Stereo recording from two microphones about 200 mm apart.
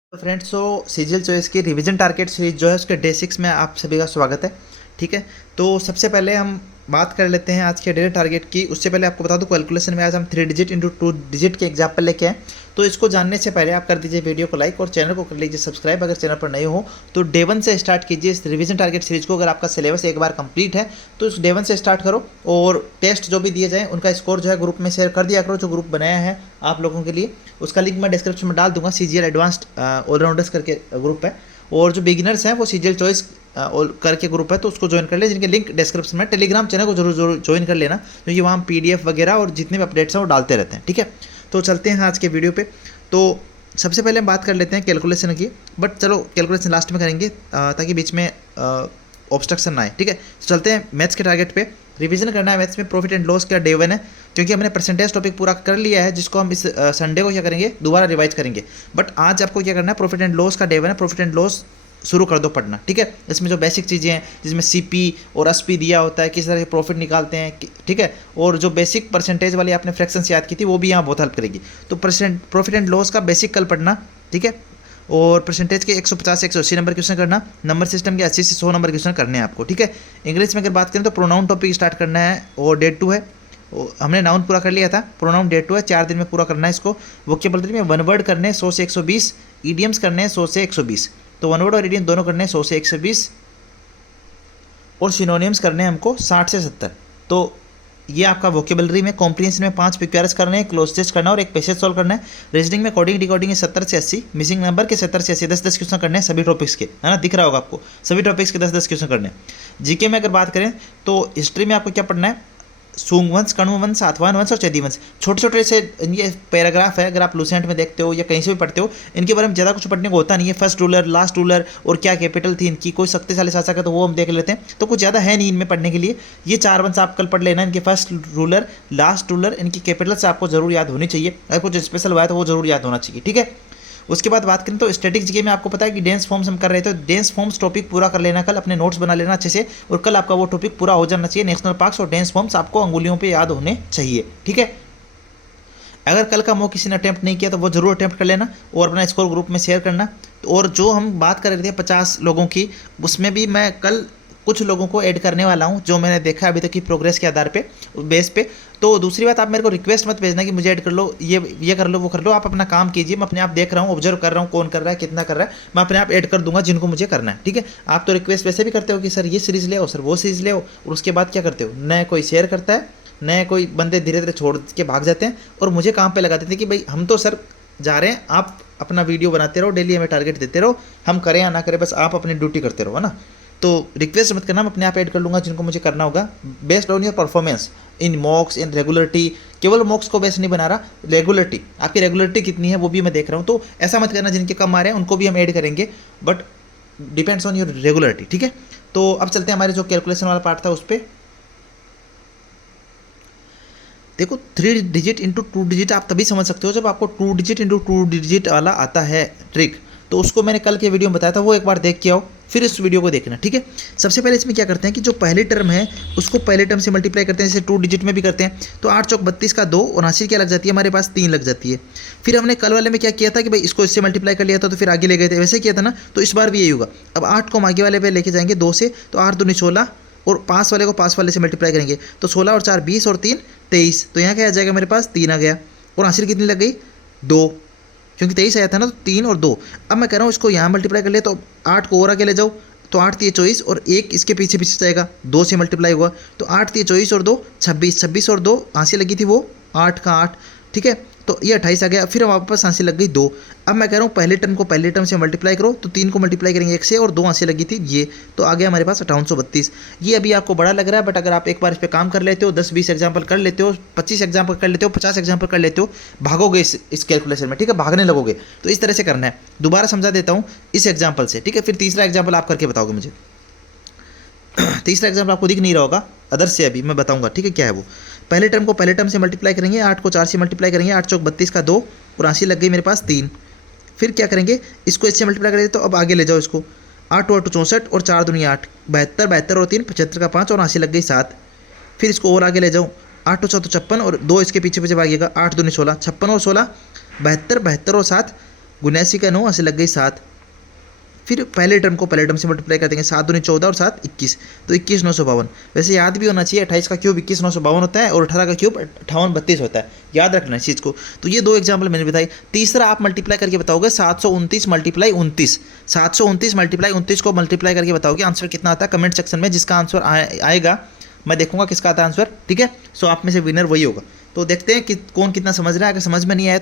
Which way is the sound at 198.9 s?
30° left (ahead or behind).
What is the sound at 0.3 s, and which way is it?
Speech, 25° left (ahead or behind).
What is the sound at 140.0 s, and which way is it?
A man's voice, 30° left (ahead or behind).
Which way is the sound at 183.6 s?
40° left (ahead or behind).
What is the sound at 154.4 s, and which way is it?
A man's voice, 35° left (ahead or behind).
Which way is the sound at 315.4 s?
45° left (ahead or behind).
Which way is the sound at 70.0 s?
30° left (ahead or behind).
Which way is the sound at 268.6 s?
35° left (ahead or behind).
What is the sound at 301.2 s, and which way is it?
A man's voice, 55° left (ahead or behind).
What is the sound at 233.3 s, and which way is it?
Speech, 50° left (ahead or behind).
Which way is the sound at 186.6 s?
25° left (ahead or behind).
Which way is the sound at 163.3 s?
35° left (ahead or behind).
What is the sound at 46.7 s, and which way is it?
Speech, 45° left (ahead or behind).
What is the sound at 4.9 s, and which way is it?
Speech, 40° left (ahead or behind).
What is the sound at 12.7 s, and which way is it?
Speech, 30° left (ahead or behind).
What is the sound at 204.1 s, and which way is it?
A man's voice, 40° left (ahead or behind).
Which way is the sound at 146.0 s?
40° left (ahead or behind).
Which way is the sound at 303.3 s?
50° left (ahead or behind).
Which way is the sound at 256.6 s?
50° left (ahead or behind).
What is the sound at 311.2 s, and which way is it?
Speech, 55° left (ahead or behind).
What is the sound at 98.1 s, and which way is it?
Speech, 35° left (ahead or behind).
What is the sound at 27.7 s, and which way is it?
Speech, 35° left (ahead or behind).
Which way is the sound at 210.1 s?
30° left (ahead or behind).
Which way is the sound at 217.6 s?
35° left (ahead or behind).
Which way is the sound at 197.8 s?
40° left (ahead or behind).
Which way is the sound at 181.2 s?
20° left (ahead or behind).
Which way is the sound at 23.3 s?
25° left (ahead or behind).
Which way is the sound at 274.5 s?
45° left (ahead or behind).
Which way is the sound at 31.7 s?
30° left (ahead or behind).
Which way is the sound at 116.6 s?
35° left (ahead or behind).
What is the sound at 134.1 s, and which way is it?
Speech, 40° left (ahead or behind).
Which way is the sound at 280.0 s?
50° left (ahead or behind).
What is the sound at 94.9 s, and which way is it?
Speech, 25° left (ahead or behind).